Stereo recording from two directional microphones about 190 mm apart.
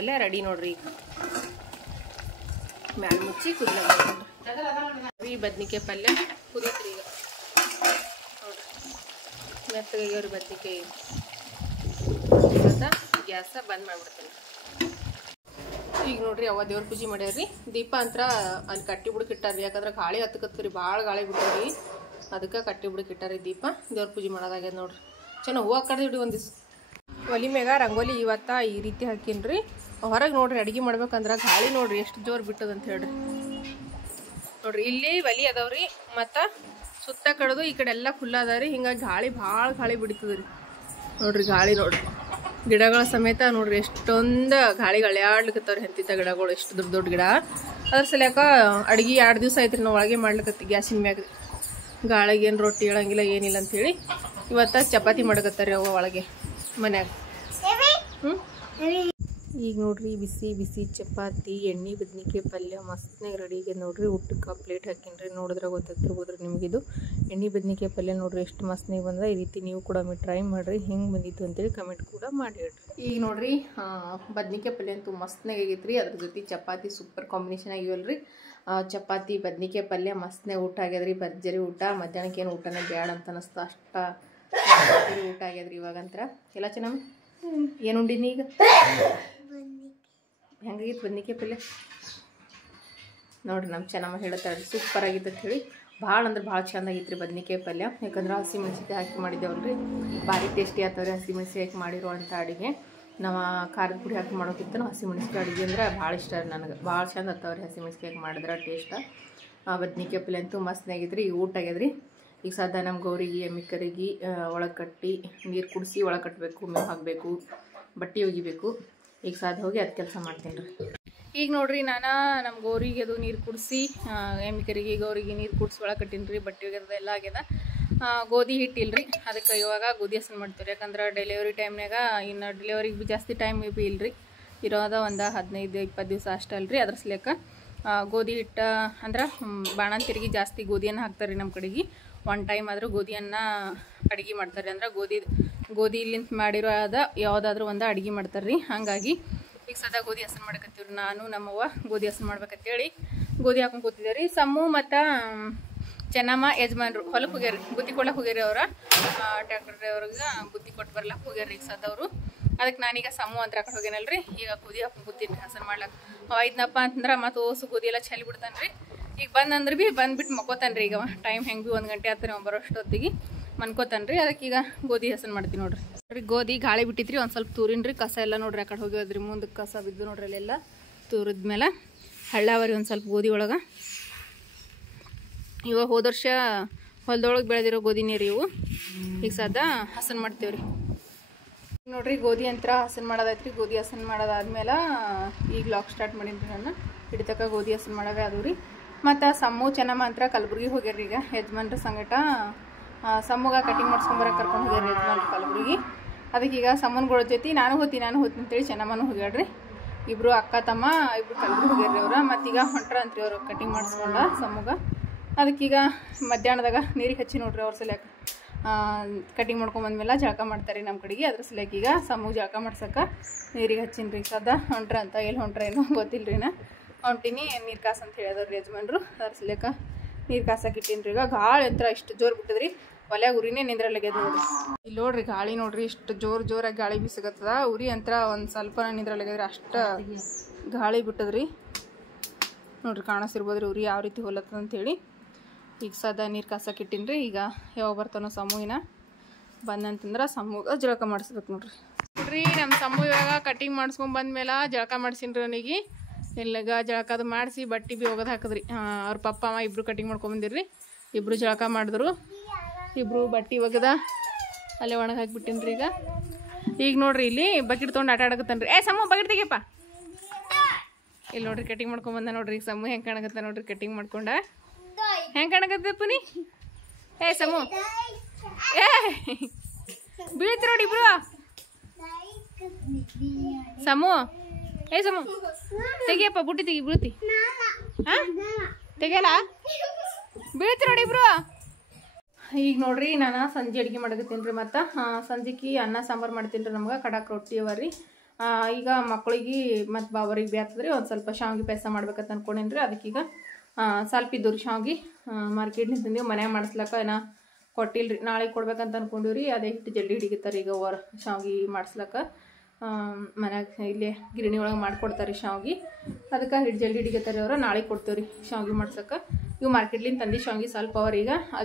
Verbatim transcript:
ಅಲ್ಲೇ ರೆಡಿ ನೋಡ್ರಿ. ಮ್ಯಾಲ ಮುಚ್ಚಿ ಕುದ್ಲಾಗ್ರಿ. ಬದ್ನಿಕಾಯಿ ಪಲ್ಯ ಕುದೀತ್ರಿ ಈಗ ನೋಡ್ರಿ. ಮೆತ್ತಗಾಗ್ಯಾವ್ರಿ ಬದ್ನಿಕಾಯಿ. ಗ್ಯಾಸ ಬಂದ್ ಮಾಡ್ಬಿಡ್ತೇನೆ. ಈಗ ನೋಡ್ರಿ ಅವ ದೇವ್ರ ಪೂಜೆ ಮಾಡ್ಯಾರ್ರಿ. ದೀಪ ಅಂತ್ರ ಅಲ್ಲಿ ಕಟ್ಟಿ ಬುಡಕ್ ಇಟ್ಟಾರ್ರಿ. ಯಾಕಂದ್ರೆ ಗಾಳಿ ಹತ್ತಕತ್ರಿ, ಭಾಳ ಗಾಳಿ ಬಿಟ್ಟಾರ್ರಿ. ಅದಕ್ಕೆ ಕಟ್ಟಿ ಬುಡಕ್ ಇಟ್ಟಾರಿ ದೀಪ. ದೇವ್ರ ಪೂಜೆ ಮಾಡೋದಾಗ್ಯದ ನೋಡ್ರಿ. ಚೆನ್ನಾಗಿ ಹೂವು ಕಡ್ದಿಡ್ರಿ ಒಂದಿವ್ಸ. ಒಲಿ ಮ್ಯಾಗ ರಂಗೋಲಿ ಇವತ್ತ ಈ ರೀತಿ ಹಾಕಿನ್ರಿ. ಹೊರಗೆ ನೋಡ್ರಿ ಅಡಿಗೆ ಮಾಡ್ಬೇಕಂದ್ರ ಗಾಳಿ ನೋಡ್ರಿ ಎಷ್ಟು ಜೋರ್ ಬಿಟ್ಟದಂತ ಹೇಳ್ರಿ. ನೋಡ್ರಿ ಇಲ್ಲಿ ಒಲಿ ಅದಾವ್ರಿ. ಮತ್ತ ಸುತ್ತ ಕಡ್ದು ಈ ಕಡೆ ಎಲ್ಲ ಫುಲ್ ಅದಾವ್ರಿ. ಹಿಂಗಾಗಿ ಗಾಳಿ ಭಾಳ ಗಾಳಿ ಬಿಡ್ತದ್ರಿ. ನೋಡ್ರಿ ಗಾಳಿ ನೋಡ್ರಿ. ಗಿಡಗಳ ಸಮೇತ ನೋಡ್ರಿ ಎಷ್ಟೊಂದು ಗಾಳಿ ಗಾಳಿಯಾಡ್ಲಿಕತ್ತವ್ರಿ. ಎಂತಿತ್ತ ಗಿಡಗಳು ಎಷ್ಟು ದೊಡ್ಡ ದೊಡ್ಡ ಗಿಡ. ಅದ್ರ ಸಲ್ಯಾಕ ಅಡ್ಗಿ ಎರಡು ದಿವಸ ಐತ್ರಿ ನಾವು ಒಳಗೆ ಮಾಡ್ಲಿಕತ್ತಿ ಗ್ಯಾಸಿನ ಮ್ಯಾಗ. ಗಾಳಿಗೆ ಏನು ರೊಟ್ಟಿ ಹೇಳಂಗಿಲ್ಲ ಏನಿಲ್ಲ ಅಂತೇಳಿ ಇವತ್ತ ಚಪಾತಿ ಮಾಡಕತ್ತಾರಿ ಅವ ಒಳಗೆ ಮನ್ಯಾಗ. ಹ್ಞೂ ಈಗ ನೋಡ್ರಿ ಬಿಸಿ ಬಿಸಿ ಚಪಾತಿ ಎಣ್ಣೆ ಬದ್ನಿಕಾಯಿ ಪಲ್ಯ ಮಸ್ತ್ನಾಗ ರೆಡಿಗೆ ನೋಡ್ರಿ. ಊಟಕ್ಕೆ ಪ್ಲೇಟ್ ಹಾಕಿನ್ರಿ. ನೋಡಿದ್ರೆ ಗೊತ್ತಿರ್ಬೋದ್ರಿ ನಿಮಗಿದು ಎಣ್ಣೆ ಬದ್ನಿಕಾಯಿ ಪಲ್ಯ ನೋಡ್ರಿ ಎಷ್ಟು ಮಸ್ತ್ನಾಗ ಬಂದ. ಈ ರೀತಿ ನೀವು ಕೂಡ ಟ್ರೈ ಮಾಡಿರಿ. ಹೆಂಗೆ ಬಂದಿತ್ತು ಅಂತೇಳಿ ಕಮೆಂಟ್ ಕೂಡ ಮಾಡಿ ಹೇಳ್ರಿ. ಈಗ ನೋಡ್ರಿ ಬದ್ನಿಕಾಯಿ ಪಲ್ಯ ಅಂತೂ ಮಸ್ತ್ನಾಗ ಆಗೈತ್ರಿ. ಅದ್ರ ಜೊತೆ ಚಪಾತಿ ಸೂಪರ್ ಕಾಂಬಿನೇಷನ್ ಆಗಿವಲ್ರಿ. ಚಪಾತಿ ಬದ್ನಿಕಾಯಿ ಪಲ್ಯ ಮಸ್ತ್ನಾಗ ಊಟ ಆಗ್ಯದ್ರಿ. ಭರ್ಜರಿ ಊಟ. ಮಧ್ಯಾಹ್ನಕ್ಕೆ ಏನು ಊಟನೇ ಬ್ಯಾಡ ಅಂತ ಅನಿಸ್ತು. ಅಷ್ಟ ಊಟ ಆಗ್ಯದ್ರಿ. ಇವಾಗಂತ್ರ ಎಲ್ಲ ಚೆನ್ನಾಗಿ ಏನು ಉಂಡಿನಿ ಈಗ. ಹೆಂಗಾಗಿತ್ತು ಬದ್ನಿಕಾಯಿ ಪಲ್ಯ ನೋಡ್ರಿ. ನಮ್ಮ ಚೆನ್ನಮ್ಮ ಹೇಳ್ತಾಳ್ರಿ ಸೂಪರ್ ಆಗಿತ್ತು ಅಂತ ಹೇಳಿ. ಭಾಳ ಅಂದ್ರೆ ಭಾಳ ಚಂದಾಗಿತ್ತು ರೀ ಬದ್ನಿಕಾಯಿ ಪಲ್ಯ. ಯಾಕಂದ್ರೆ ಹಸಿ ಮೆಣಸಿನ್ಕಾಯಿ ಹಾಕಿ ಮಾಡಿದ್ದೇವಲ್ರಿ. ಭಾರಿ ಟೇಸ್ಟಿ ಆಗ್ತಾವ್ರಿ ಹಸಿ ಮೆಣಸಿನ್ಕಾಯಿ ಹಾಕಿ ಮಾಡಿರುವಂಥ ಅಡುಗೆ. ನಾವು ಖಾರದ ಪುಡಿ ಹಾಕಿ ಮಾಡೋಕ್ಕಿಂತ ಹಸಿ ಮೆಣಸಿನ್ಕಾಯಿ ಅಡುಗೆ ಅಂದ್ರೆ ಭಾಳ ಇಷ್ಟ ರೀ ನನಗೆ. ಭಾಳ ಚಂದ ಆಗ್ತಾವ್ರಿ ಹಸಿ ಮೆಣಸಿನ್ಕಾಯಿ ಹಾಕಿ ಮಾಡಿದ್ರೆ ಟೇಸ್ಟ್. ಬದ್ನಿಕಾಯಿ ಪಲ್ಯ ಅಂತೂ ಮಸ್ತ್ನಾಗಿದ್ರಿ. ಈಗ ಊಟ ಆಗ್ಯದ್ರಿ. ಈಗ ಸದ್ಯ ನಮ್ಮ ಗೌರಿಗೆ ಎಮ್ಮಿಕರಿಗೆ ಒಳಗೆ ಕಟ್ಟಿ ನೀರು ಕುಡಿಸಿ ಒಳಗೆ ಕಟ್ಟಬೇಕು, ಮೇವು ಹಾಕಬೇಕು, ಬಟ್ಟೆ ಒಗಿಬೇಕು. ಈಗ ಸಾಧ್ಯ ಹೋಗಿ ಅದು ಕೆಲಸ ಮಾಡ್ತೀನಿ ರೀ. ಈಗ ನೋಡ್ರಿ ನಾನು ನಮ್ಮ ಗೌರಿಗೆ ಅದು ನೀರು ಕುಡಿಸಿ ಎಮ್ಮಿಕರಿಗೆ ಗೌರಿಗೆ ನೀರು ಕುಡಿಸಿ ಒಳಗೆ ಕಟ್ಟೀನಿ ರೀ. ಬಟ್ಟೆ ಒಗ್ಯದ ಎಲ್ಲ ಆಗ್ಯದ. ಗೋಧಿ ಹಿಟ್ಟಿಲ್ರಿ. ಅದಕ್ಕೆ ಇವಾಗ ಗೋಧಿ ಹಸನ್ ಮಾಡ್ತೀವಿ. ಯಾಕಂದ್ರೆ ಡೆಲಿವರಿ ಟೈಮ್ನಾಗ ಇನ್ನು ಡೆಲಿವರಿಗೆ ಭೀ ಜಾಸ್ತಿ ಟೈಮ್ ಭೀ ಇಲ್ರಿ. ಇರೋದ ಒಂದು ಹದಿನೈದು ಇಪ್ಪತ್ತು ದಿವಸ ಅಷ್ಟೇ ಅಲ್ರಿ. ಅದ್ರ ಸಲೇಕ ಗೋಧಿ ಹಿಟ್ಟು ಅಂದ್ರೆ ಬಾಣಂತಿರಿಗೆ ಜಾಸ್ತಿ ಗೋಧಿಯನ್ನು ಹಾಕ್ತಾರೆ ನಮ್ಮ ಕಡೆಗೆ. ಒನ್ ಟೈಮ್ ಆದರೂ ಗೋಧಿಯನ್ನು ಅಡುಗೆ ಮಾಡ್ತಾರೆ. ಅಂದ್ರೆ ಗೋಧಿ ಗೋಧಿ ಇಲ್ಲಿಂದ ಮಾಡಿರೋ ಅದ ಯಾವುದಾದ್ರೂ ಒಂದು ಅಡುಗೆ ಮಾಡ್ತಾರೆ ರೀ. ಹಾಗಾಗಿ ಈಗ ಸದಾ ಗೋಧಿ ಹಸನ್ ಮಾಡಕತ್ತೀವಿ ರೀ. ನಾನು ನಮ್ಮವ್ವ ಗೋಧಿ ಹಸನ್ ಮಾಡ್ಬೇಕಂತೇಳಿ ಗೋಧಿ ಹಾಕೊಂಡು ಕೂತಿದ್ದೇವೆ ರೀ. ಸಮ್ಮು ಮತ್ತು ಚೆನ್ನಮ್ಮ ಯಜಮಾನ್ರು ಹೊಲಕ್ಕೆ ಹೋಗ್ಯಾರ. ಬುತ್ತಿ ಕೊಡ್ಲಕ್ಕೆ ಹೋಗ್ಯಾರಿ. ಅವರ ಟ್ರ್ಯಾಕ್ಟರ್ ಡ್ರೈವರ್ಗೆ ಬುತ್ತಿ ಕೊಟ್ಟು ಬರ್ಲಕ್ಕೆ ಹೋಗ್ಯಾರ ಈಗ ಸದವರು. ಅದಕ್ಕೆ ನಾನೀಗ ಸಮ್ಮು ಅಂತ ಕಡೆ ಹೋಗ್ಯಾನಲ್ರಿ. ಈಗ ಗೋಧಿ ಹಾಕೊಂಡು ಕೂತೀನಿ ಹಸನ್ ಮಾಡ್ಲಕ್ಕೆ. ಐದ್ನಪ್ಪ ಅಂತಂದ್ರೆ ಮತ್ತು ಓಸು ಗೋಧಿ ಎಲ್ಲ ಚೆಲ್ಲಿ ಬಿಡ್ತಾನೆ ರೀ. ಈಗ ಬಂದಂದ್ರೆ ಭೀ ಬಂದ್ಬಿಟ್ಟು ಮಕ್ಕೋತಾನೆ ರೀ. ಈಗ ಟೈಮ್ ಹೆಂಗೆ ಭೀ ಒಂದು ಗಂಟೆ ಆಗ್ತಾನೆ ಬರೋ ಅಷ್ಟೊತ್ತಿಗೆ ಮನ್ಕೋತಾನೆ ರೀ. ಅದಕ್ಕೆ ಈಗ ಗೋಧಿ ಹಸನ್ ಮಾಡ್ತೀನಿ ನೋಡ್ರಿ. ನೋಡ್ರಿ ಗೋಧಿ ಗಾಳಿ ಬಿಟ್ಟಿತ್ರಿ, ಒಂದು ಸ್ವಲ್ಪ ತೂರಿನ್ರಿ. ಕಸ ಎಲ್ಲ ನೋಡ್ರಿ ಆ ಕಡೆ ಹೋಗ್ಯೋದ್ರಿ, ಮುಂದಕ್ಕೆ ಕಸ ಬಿದ್ದು ನೋಡ್ರಿ ಅಲ್ಲೆಲ್ಲ ತೂರಿದ್ಮೇಲೆ ಹಳ್ಳಾವರಿ ಒಂದು ಸ್ವಲ್ಪ ಗೋಧಿ ಒಳಗೆ. ಇವಾಗ ಹೋದ ವರ್ಷ ಹೊಲದೊಳಗೆ ಬೆಳೆದಿರೋ ಗೋಧಿ ನೀರು ಇವು. ಈಗ ಸದಾ ಹಸನ್ ಮಾಡ್ತೇವ್ರಿ ನೋಡ್ರಿ. ಗೋಧಿ ಯಂತ್ರ ಹಸನ್ ಮಾಡೋದೈತ್ರಿ. ಗೋಧಿ ಹಸನ್ ಮಾಡೋದಾದ್ಮೇಲೆ ಈಗ ಲಾಕ್ ಸ್ಟಾರ್ಟ್ ಮಾಡೀನಿ ನಾನು. ಹಿಡಿತಕ್ಕ ಗೋಧಿ ಹಸನ್ ಮಾಡಾವೆ ಅದು ರೀ. ಮತ್ತು ಸಮ್ಮು ಚೆನ್ನಮ್ಮ ಅಂತ ಕಲಬುರ್ಗಿ ಹೋಗ್ಯಾರ್ರಿ. ಈಗ ಯಜಮಾನ್ರ ಸಂಗಟ ಸಮ್ಮುಗ ಕಟಿಂಗ್ ಮಾಡ್ಸ್ಕೊಂಬರಕ್ಕೆ ಕರ್ಕೊಂಡು ಹೋಗ್ಯಾರ್ರಿ ಯಜಮಾನ್ರು ಕಲಬುರ್ಗಿ. ಅದಕ್ಕೆ ಈಗ ಸಮ್ಮನ್ಗಳ ಜೊತೆ ನಾನು ಹೋಗ್ತೀನಿ ನಾನು ಹೋಗ್ತೀನಿ ಅಂತೇಳಿ ಚೆನ್ನಮ್ಮನೂ ಹೋಗ್ಯಾಡ್ರಿ. ಇಬ್ಬರು ಅಕ್ಕ ತಮ್ಮ ಇಬ್ಬರು ಕಲಬುರ್ಗಿ ಹೋಗ್ಯಾರ್ರಿ ಅವ್ರು. ಮತ್ತೀಗ ಹೊಂಟ್ರ ಅಂತ್ರಿ ಅವರು ಕಟಿಂಗ್ ಮಾಡಿಸ್ಕೊಂಡ ಸಮ್ಮುಗ. ಅದಕ್ಕೀಗ ಮಧ್ಯಾಹ್ನದಾಗ ನೀರಿಗೆ ಹಚ್ಚಿ ನೋಡ್ರಿ ಅವ್ರ ಸಲಕ್ಕೆ ಕಟಿಂಗ್ ಮಾಡ್ಕೊಂಬಂದ್ಮೇಲೆ ಜಳಕ ಮಾಡ್ತಾರೆ ನಮ್ಮ ಕಡೆಗೆ. ಅದ್ರ ಸಲಕ್ಕೆ ಈಗ ಸಮ್ಮು ಜಳಕ ಮಾಡ್ಸಕ್ಕೆ ನೀರಿಗೆ ಹಚ್ಚಿನಿ ರೀ. ಸದಾ ಹೊಂಟ್ರ ಅಂತ ಎಲ್ಲಿ ಹೊಂಟ್ರ ಏನೋ ಗೊತ್ತಿಲ್ಲ ರೀ. ನಾ ಹೊಂಟೀನಿ ನೀರು ಕಾಸು ಅಂತ ಹೇಳಿದವ್ರಿ ಯಜಮಾನ್ರು. ಅದ್ರ ಸಲಕ್ಕೆ ನೀರು ಕಾಸಕ್ಕೆ ಇಟ್ಟೀನಿ ರೀ. ಈಗ ಗಾಳಿ ಹತ್ರ ಇಷ್ಟು ಜೋರು ಬಿಟ್ಟದ್ರಿ, ಒಲೆ ಉರಿನೇ ನಿಂದ್ರಲ್ಲಾಗ್ಯದ ನೋಡ್ರಿ. ಇಲ್ಲಿ ನೋಡ್ರಿ ಗಾಳಿ ನೋಡ್ರಿ ಇಷ್ಟು ಜೋರು ಜೋರಾಗಿ ಗಾಳಿ ಬೀಸಕತ್ತದ. ಉರಿ ಅಂತ್ರ ಒಂದು ಸ್ವಲ್ಪ ನಿಂದ್ರಲ್ಲಾಗ್ಯದ್ರಿ, ಅಷ್ಟು ಗಾಳಿ ಬಿಟ್ಟದ್ರಿ ನೋಡ್ರಿ. ಕಾಣಿಸಿರ್ಬೋದ್ರಿ ಉರಿ ಯಾವ ರೀತಿ ಹೊಲತ್ತದ ಅಂತೇಳಿ. ಈಗ ಸದಾ ನೀರು ಕಾಸಕ್ಕೆ ಇಟ್ಟೀನಿ ರೀ. ಈಗ ಯಾವಾಗ ಬರ್ತಾನೋ ಸಮೂಹಿನ ಬಂದಂತಂದ್ರೆ ಸಮೂಹ ಜಳಕ ಮಾಡಿಸ್ಬೇಕು ನೋಡ್ರಿ. ನೋಡ್ರಿ ನಮ್ಮ ಸಮೂಹ ಇವಾಗ ಕಟಿಂಗ್ ಮಾಡಿಸ್ಕೊಂಡ್ ಬಂದ್ಮೇಲೆ ಜಳಕ ಮಾಡಿಸಿನಿ ರೀ. ಅವನಿಗೆ ಇಲ್ಲಿಗ ಜಳಕದು ಮಾಡಿಸಿ ಬಟ್ಟೆ ಬಿ ಒಗದು ಹಾಕಿದ್ರಿ. ಅವ್ರ ಪಪ್ಪ ಅಮ್ಮ ಇಬ್ಬರು ಕಟಿಂಗ್ ಮಾಡ್ಕೊಂಬಂದಿರ್ರಿ. ಇಬ್ಬರು ಜಳಕ ಮಾಡಿದ್ರು, ಇಬ್ಬರು ಬಟ್ಟೆ ಒಗದ ಅಲ್ಲೇ ಒಣಗಿ ಹಾಕಿಬಿಟ್ಟಿನಿ ರೀ. ಈಗ ಈಗ ನೋಡ್ರಿ ಇಲ್ಲಿ ಬಕೆಟ್ ತೊಗೊಂಡು ಆಟ ಆಡಕತ್ತಾನ ರೀ. ಏ ಸಮೂಹ ಬಕೆಟ್ ತೆಗಿಯಪ್ಪ. ಇಲ್ಲಿ ನೋಡ್ರಿ ಕಟಿಂಗ್ ಮಾಡ್ಕೊಂಬಂದ ನೋಡ್ರಿ. ಈಗ ಸಮೂಹ ಹೆಂಗೆ ಕಾಣಕತ್ತ ನೋಡ್ರಿ ಕಟಿಂಗ್ ಮಾಡ್ಕೊಂಡ ಹೆಂಗೆ ಕಾಣಕತ್ತಪ್ಪ ನೀ. ಏ ಸಮೂ ಏ ಬೀಳ್ತಿ ನೋಡಿ ಇಬ್ರು. ಸಮೂ ಏ ಸಮೂ ತೆಗಿಯಪ್ಪ ಬುಟ್ಟಿ ತೆಗಿ ಬೀಳ್ತಿ. ಹಾಂ ತೆಗಿಯಲ್ಲ ಬೀಳ್ತಿ ನೋಡಿ ಇಬ್ರು. ಈಗ ನೋಡ್ರಿ ನಾನು ಸಂಜೆ ಅಡುಗೆ ಮಾಡಕತ್ತೀನಿ ರೀ. ಮತ್ತು ಸಂಜೆಗೆ ಅನ್ನ ಸಾಂಬಾರು ಮಾಡ್ತೀನಿ ರೀ. ನಮ್ಗೆ ಕಡಾಕ್ ರೊಟ್ಟಿ ಅವ ರೀ. ಈಗ ಮಕ್ಕಳಿಗೆ ಮತ್ತು ಬಾವರಿಗೆ ಬೇಯ್ತದ್ರಿ. ಒಂದು ಸ್ವಲ್ಪ ಶಾವಿಗೆ ಪಾಯಸ ಮಾಡ್ಬೇಕಂತ ಅನ್ಕೊಂಡೇನಿ ರೀ. ಅದಕ್ಕೀಗ ಸ್ವಲ್ಪ ಇದ್ದು ರೀ ಶಾವಿಗೆ ಮಾರ್ಕೆಟ್ನಿಂದ ತಂದೀವಿ. ಮನ್ಯಾಗ ಮಾಡಿಸ್ಲಕ್ಕ ಏನೋ ಕೊಟ್ಟಿಲ್ಲ ರೀ, ನಾಳೆ ಕೊಡ್ಬೇಕಂತ ಅನ್ಕೊಂಡಿವಿ ರೀ. ಅದೇ ಹಿಟ್ಟು ಜಲ್ದಿ ಹಿಡಿಗತ್ತಾರೆ ಈಗ ಓವರ್ ಶಾವಿಗೆ ಮಾಡಿಸ್ಲಕ್ಕ. ಮನ್ಯಾಗ ಇಲ್ಲೇ ಗಿರಣಿ ಒಳಗೆ ಮಾಡಿಕೊಡ್ತಾರೆ ಶಾವಿಗೆ. ಅದಕ್ಕೆ ಹಿಟ್ಟು ಜಲ್ದಿ ಹಿಡಿಗತ್ತಾರೆ ಅವರು. ನಾಳೆ ಕೊಡ್ತೇವೆ ರೀ ಶಾವಿಗೆ ಮಾಡ್ಸಕ್ಕೆ. ಇವು ಮಾರ್ಕೆಟ್ಲಿಂದ ತಂದು ಶಾವಿಗೆ ಸ್ವಲ್ಪ ಅವ್ರೀಗ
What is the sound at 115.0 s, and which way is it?
Speech, 10° left (ahead or behind).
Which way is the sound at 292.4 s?
5° left (ahead or behind).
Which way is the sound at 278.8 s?
5° left (ahead or behind).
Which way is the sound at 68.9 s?
10° right (ahead or behind).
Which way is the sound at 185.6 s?
5° left (ahead or behind).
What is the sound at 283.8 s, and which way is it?
A woman's voice, 5° left (ahead or behind).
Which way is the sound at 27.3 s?
Centre (ahead or behind).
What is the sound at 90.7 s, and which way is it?
A woman's voice, 10° left (ahead or behind).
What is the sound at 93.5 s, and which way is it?
A woman's voice, 10° left (ahead or behind).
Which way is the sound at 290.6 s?
5° right (ahead or behind).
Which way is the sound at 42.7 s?
5° right (ahead or behind).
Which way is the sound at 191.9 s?
5° left (ahead or behind).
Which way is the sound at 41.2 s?
15° right (ahead or behind).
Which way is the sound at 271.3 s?
5° left (ahead or behind).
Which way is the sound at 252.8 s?
5° left (ahead or behind).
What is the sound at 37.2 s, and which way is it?
A woman's voice, centre (ahead or behind).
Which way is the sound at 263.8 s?
Centre (ahead or behind).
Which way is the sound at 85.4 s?
15° left (ahead or behind).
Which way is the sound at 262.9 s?
20° right (ahead or behind).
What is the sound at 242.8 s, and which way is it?
Speech, 5° left (ahead or behind).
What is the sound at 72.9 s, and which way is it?
A woman's voice, 15° left (ahead or behind).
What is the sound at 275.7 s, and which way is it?
A woman's voice, 5° left (ahead or behind).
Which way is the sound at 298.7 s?
10° left (ahead or behind).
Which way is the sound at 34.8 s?
Centre (ahead or behind).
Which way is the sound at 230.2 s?
10° left (ahead or behind).